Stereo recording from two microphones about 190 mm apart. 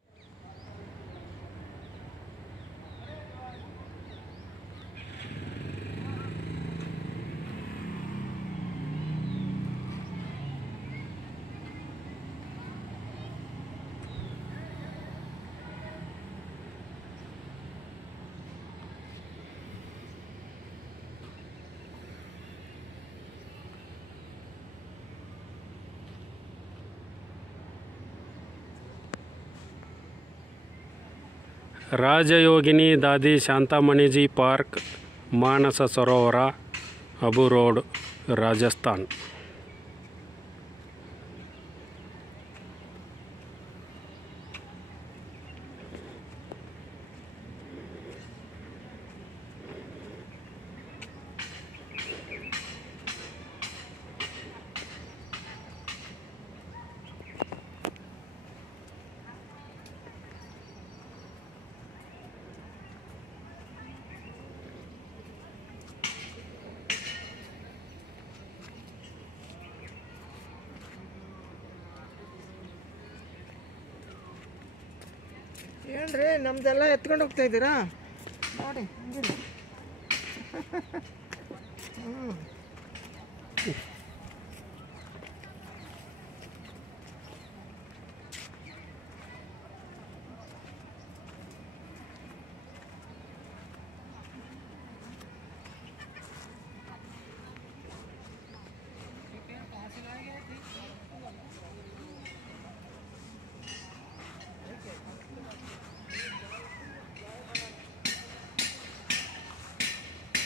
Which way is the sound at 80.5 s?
5° left (ahead or behind).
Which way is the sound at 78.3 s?
25° left (ahead or behind).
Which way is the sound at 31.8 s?
5° right (ahead or behind).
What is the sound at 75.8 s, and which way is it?
Speech, 50° left (ahead or behind).